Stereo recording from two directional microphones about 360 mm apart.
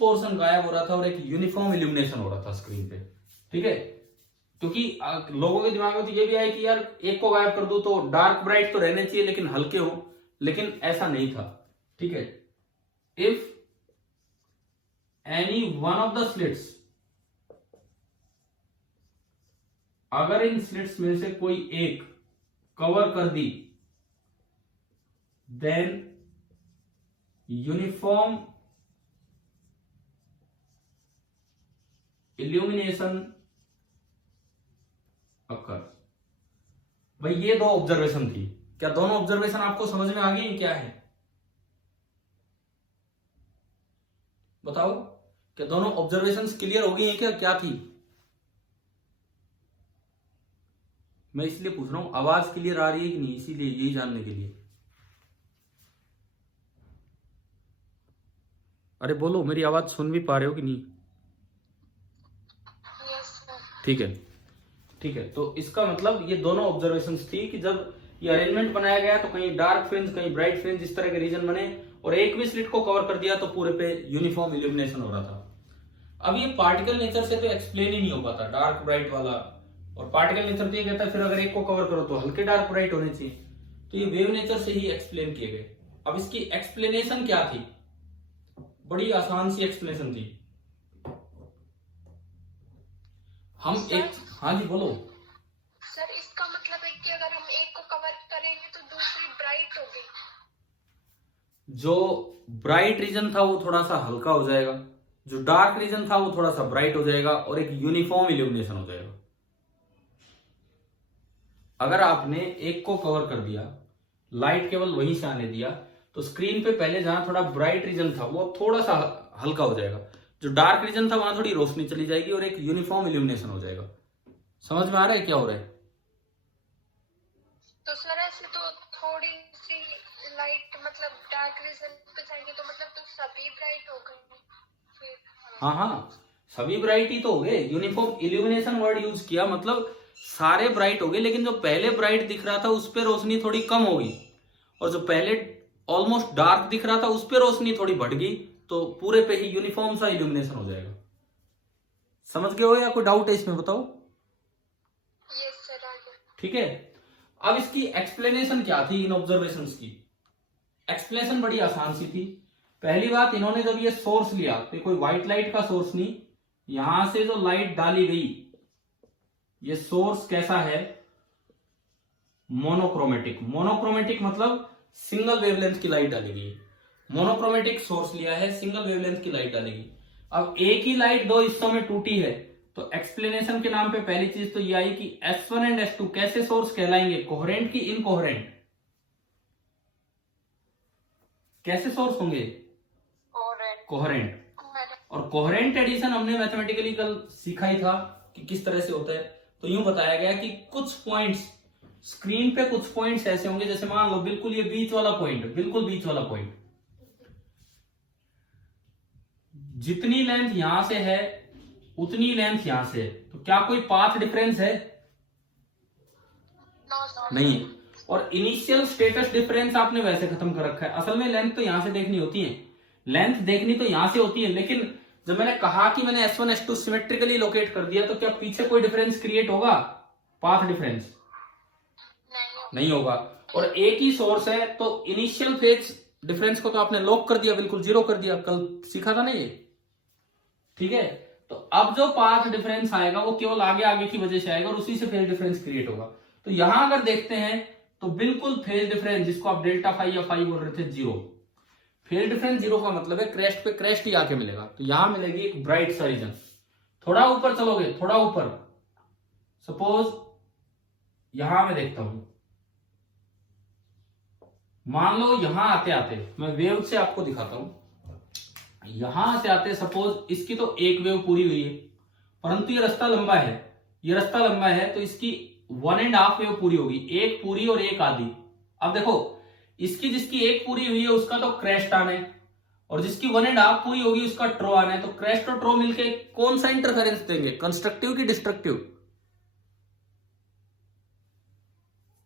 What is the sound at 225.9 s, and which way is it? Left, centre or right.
A man's voice, centre.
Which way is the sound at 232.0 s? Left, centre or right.
Centre.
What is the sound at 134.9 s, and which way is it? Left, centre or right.
A man's voice, centre.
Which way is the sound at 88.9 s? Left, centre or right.
Centre.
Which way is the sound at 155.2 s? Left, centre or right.
Centre.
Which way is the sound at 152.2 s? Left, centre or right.
Centre.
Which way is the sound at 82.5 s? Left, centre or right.
Centre.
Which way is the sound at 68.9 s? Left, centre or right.
Centre.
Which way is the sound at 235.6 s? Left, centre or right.
Centre.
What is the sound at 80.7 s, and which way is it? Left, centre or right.
Speech, centre.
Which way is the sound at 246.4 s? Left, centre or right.
Centre.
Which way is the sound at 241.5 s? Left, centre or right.
Centre.